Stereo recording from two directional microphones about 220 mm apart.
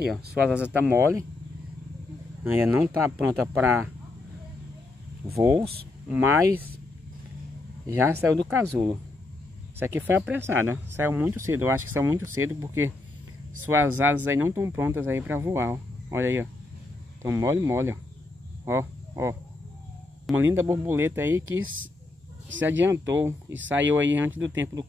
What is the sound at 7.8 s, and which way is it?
Speech, 10° right (ahead or behind).